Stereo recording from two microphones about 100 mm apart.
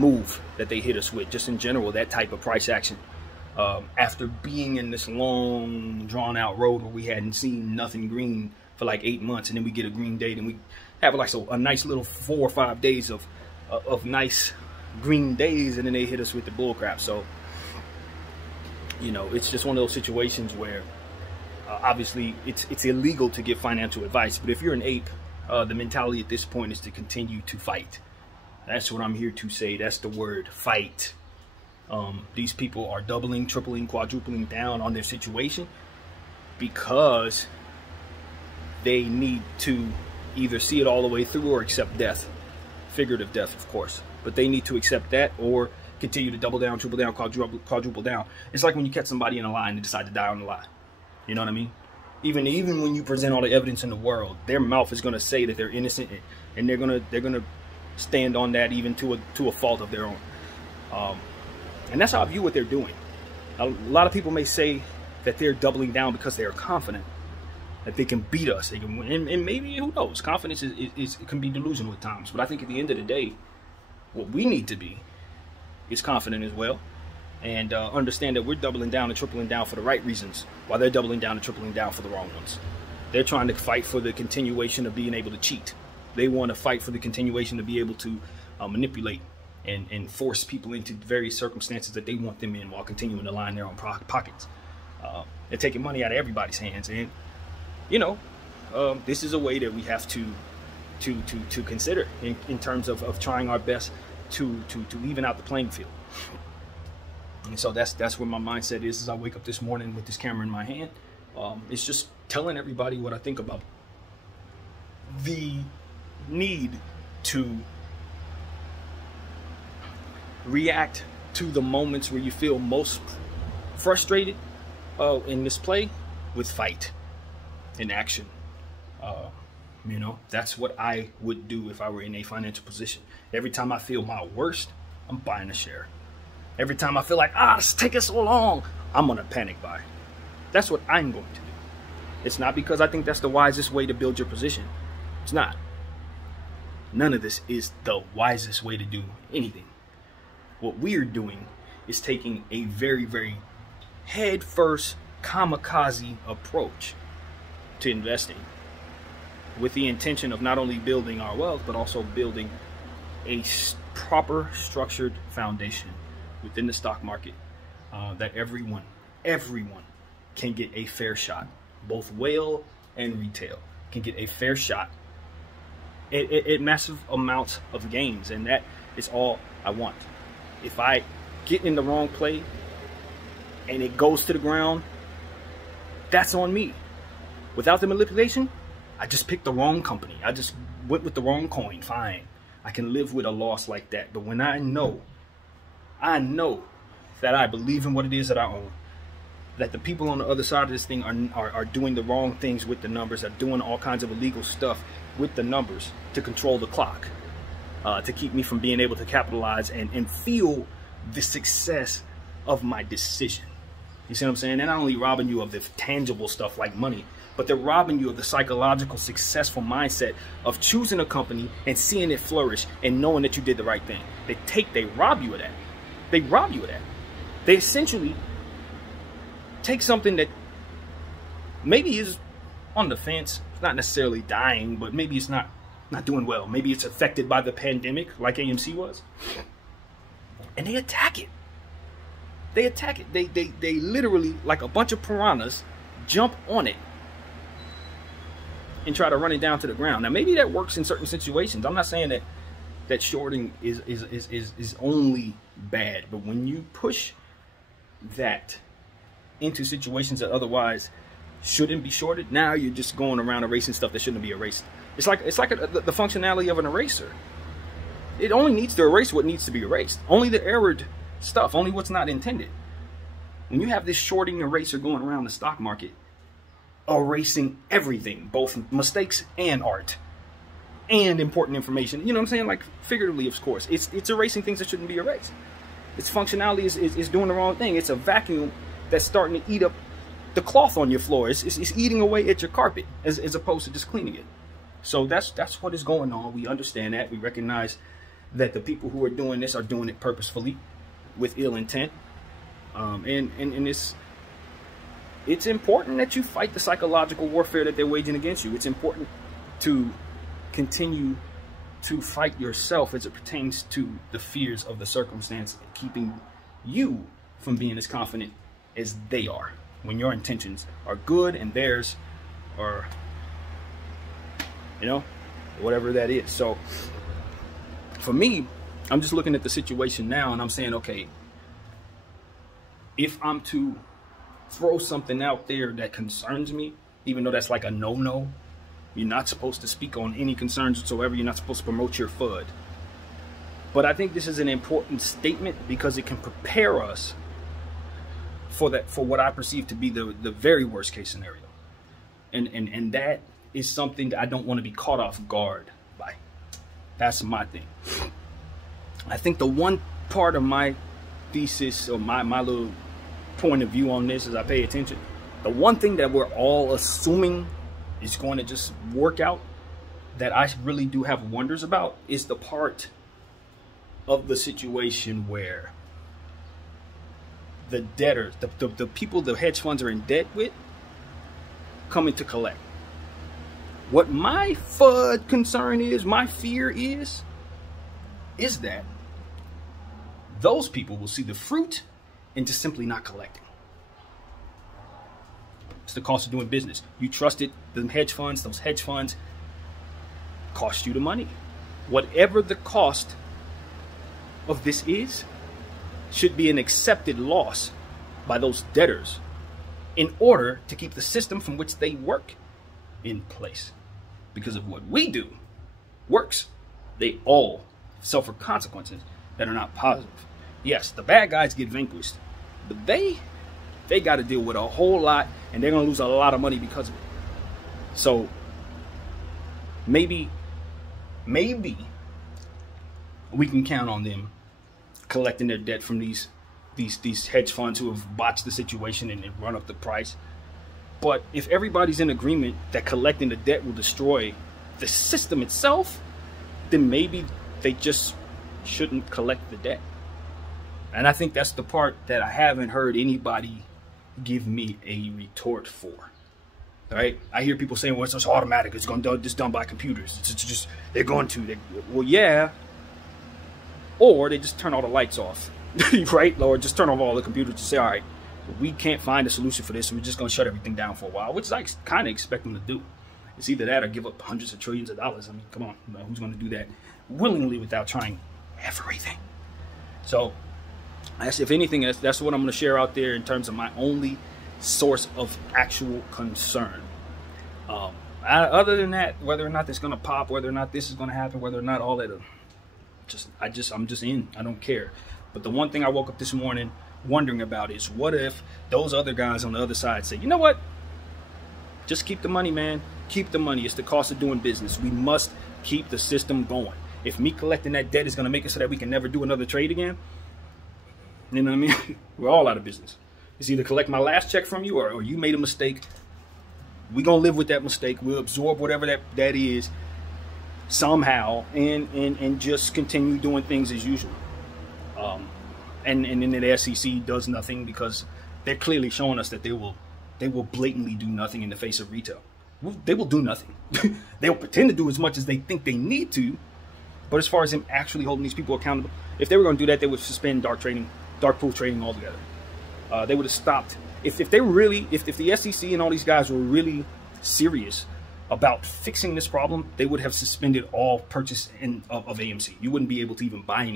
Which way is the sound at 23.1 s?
15° left (ahead or behind).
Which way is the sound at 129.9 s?
15° left (ahead or behind).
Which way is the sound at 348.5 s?
20° left (ahead or behind).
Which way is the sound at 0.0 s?
20° left (ahead or behind).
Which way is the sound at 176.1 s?
15° left (ahead or behind).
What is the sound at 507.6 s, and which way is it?
Speech, 20° left (ahead or behind).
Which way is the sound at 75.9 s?
20° left (ahead or behind).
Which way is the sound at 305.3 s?
20° left (ahead or behind).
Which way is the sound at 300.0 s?
15° left (ahead or behind).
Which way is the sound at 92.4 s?
15° left (ahead or behind).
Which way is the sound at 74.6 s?
10° left (ahead or behind).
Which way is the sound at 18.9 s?
20° left (ahead or behind).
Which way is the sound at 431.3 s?
10° left (ahead or behind).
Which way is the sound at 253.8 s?
15° left (ahead or behind).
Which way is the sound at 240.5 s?
15° left (ahead or behind).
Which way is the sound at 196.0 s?
15° left (ahead or behind).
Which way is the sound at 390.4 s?
15° left (ahead or behind).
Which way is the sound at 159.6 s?
15° left (ahead or behind).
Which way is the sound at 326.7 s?
30° left (ahead or behind).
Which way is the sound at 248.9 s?
15° left (ahead or behind).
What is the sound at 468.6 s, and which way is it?
Speech, 15° left (ahead or behind).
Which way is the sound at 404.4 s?
10° left (ahead or behind).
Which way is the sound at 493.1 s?
10° left (ahead or behind).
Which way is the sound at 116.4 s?
5° left (ahead or behind).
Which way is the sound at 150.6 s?
15° left (ahead or behind).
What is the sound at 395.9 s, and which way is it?
Speech, 10° left (ahead or behind).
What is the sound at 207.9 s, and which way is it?
Speech, 20° left (ahead or behind).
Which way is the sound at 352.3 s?
15° left (ahead or behind).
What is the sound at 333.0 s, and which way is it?
Speech, 20° left (ahead or behind).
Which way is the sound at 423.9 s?
20° left (ahead or behind).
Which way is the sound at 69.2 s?
10° left (ahead or behind).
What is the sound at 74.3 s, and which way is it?
Speech, 20° left (ahead or behind).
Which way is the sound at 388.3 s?
15° left (ahead or behind).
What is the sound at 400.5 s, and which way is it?
Speech, 15° left (ahead or behind).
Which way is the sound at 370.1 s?
15° left (ahead or behind).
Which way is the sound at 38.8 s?
15° left (ahead or behind).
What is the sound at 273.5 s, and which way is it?
Speech, 15° left (ahead or behind).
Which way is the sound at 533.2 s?
20° left (ahead or behind).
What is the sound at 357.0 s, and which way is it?
Speech, 15° left (ahead or behind).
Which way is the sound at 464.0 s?
10° left (ahead or behind).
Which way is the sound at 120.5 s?
5° left (ahead or behind).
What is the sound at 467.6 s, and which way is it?
Speech, centre (ahead or behind).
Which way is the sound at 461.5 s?
10° left (ahead or behind).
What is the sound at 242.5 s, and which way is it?
Speech, 15° left (ahead or behind).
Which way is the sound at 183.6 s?
15° left (ahead or behind).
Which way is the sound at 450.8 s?
15° left (ahead or behind).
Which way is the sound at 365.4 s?
30° left (ahead or behind).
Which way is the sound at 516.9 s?
15° left (ahead or behind).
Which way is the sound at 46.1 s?
20° left (ahead or behind).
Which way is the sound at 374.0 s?
15° left (ahead or behind).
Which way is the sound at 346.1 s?
20° left (ahead or behind).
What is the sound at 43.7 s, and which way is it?
Speech, 20° left (ahead or behind).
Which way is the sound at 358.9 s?
10° left (ahead or behind).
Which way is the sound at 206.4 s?
20° left (ahead or behind).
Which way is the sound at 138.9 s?
5° left (ahead or behind).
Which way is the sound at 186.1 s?
20° left (ahead or behind).